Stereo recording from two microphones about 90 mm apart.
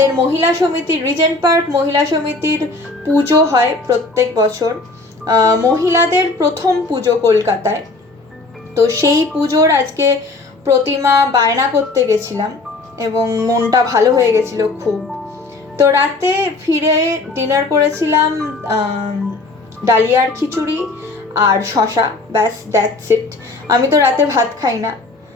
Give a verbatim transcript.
মহিলা সমিতির Regent park মহিলা সমিতির পুজো হয় প্রত্যেক বছর, মহিলাদের প্রথম পুজো কলকাতায়। তো সেই পুজোর আজকে প্রতিমা বায়না করতে গেছিলাম এবং মনটা ভালো হয়ে গেছিলো খুব। তো রাতে ফিরে ডিনার করেছিলাম ডালিয়ার খিচুড়ি আর শশা, ব্যাস দ্যাটস ইট। আমি তো রাতে ভাত খাই না,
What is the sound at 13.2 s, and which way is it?
Speech, 35° right (ahead or behind).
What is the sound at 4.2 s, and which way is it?
A woman's voice, 35° right (ahead or behind).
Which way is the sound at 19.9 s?
30° right (ahead or behind).